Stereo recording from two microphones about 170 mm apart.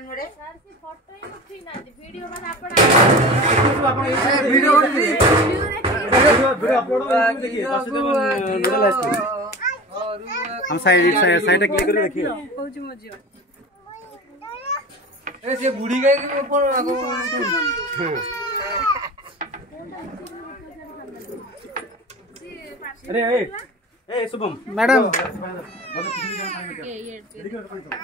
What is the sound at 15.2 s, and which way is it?
A man's voice, 40° right (ahead or behind).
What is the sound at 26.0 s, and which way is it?
Speech, 35° left (ahead or behind).